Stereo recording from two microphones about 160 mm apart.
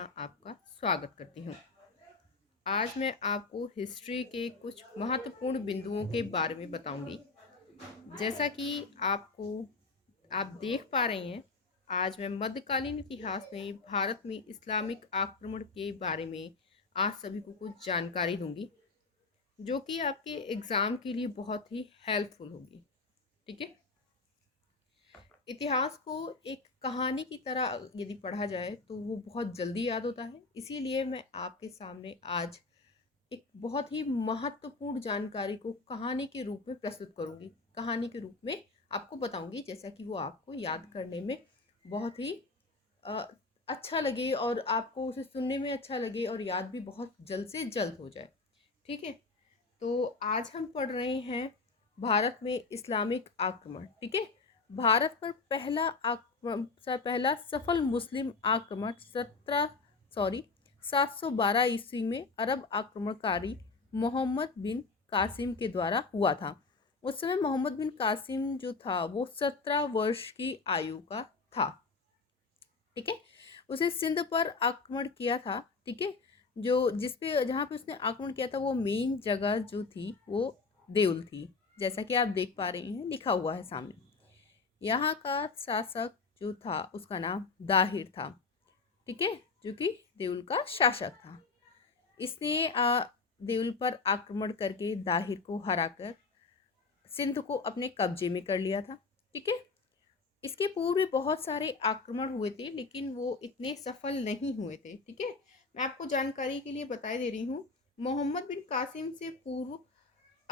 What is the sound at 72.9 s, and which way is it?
A woman's voice, 35° left (ahead or behind).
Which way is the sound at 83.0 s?
35° left (ahead or behind).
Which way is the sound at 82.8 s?
20° left (ahead or behind).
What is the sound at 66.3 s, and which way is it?
A woman's voice, 35° left (ahead or behind).